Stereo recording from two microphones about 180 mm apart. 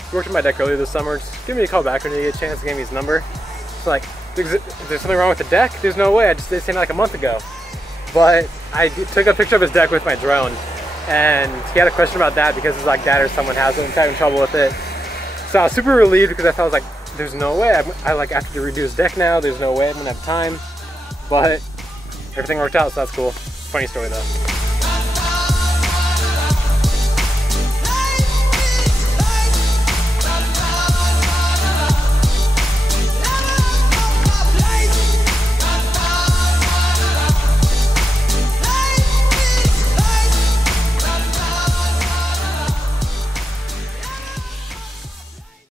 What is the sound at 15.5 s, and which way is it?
Speech, 10° left (ahead or behind).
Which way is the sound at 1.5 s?
15° left (ahead or behind).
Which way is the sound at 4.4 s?
5° left (ahead or behind).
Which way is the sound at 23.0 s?
5° left (ahead or behind).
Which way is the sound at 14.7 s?
65° left (ahead or behind).